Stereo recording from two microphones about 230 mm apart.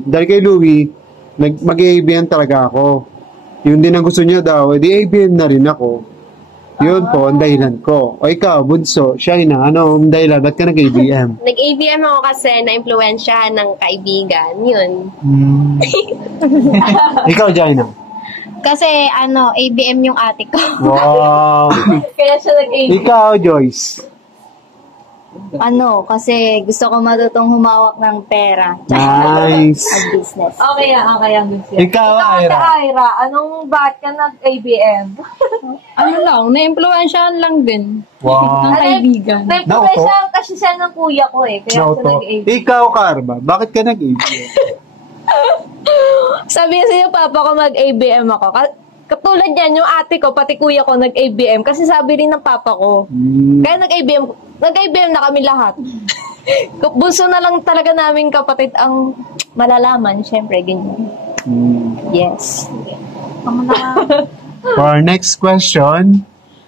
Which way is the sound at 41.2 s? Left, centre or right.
Right.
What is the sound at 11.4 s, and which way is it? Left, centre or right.
A woman's voice, left.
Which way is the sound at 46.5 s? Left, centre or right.
Left.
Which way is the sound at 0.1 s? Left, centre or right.
Centre.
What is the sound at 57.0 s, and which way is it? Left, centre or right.
A woman's voice, left.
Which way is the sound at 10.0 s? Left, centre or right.
Left.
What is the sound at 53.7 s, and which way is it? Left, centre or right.
A woman's voice, left.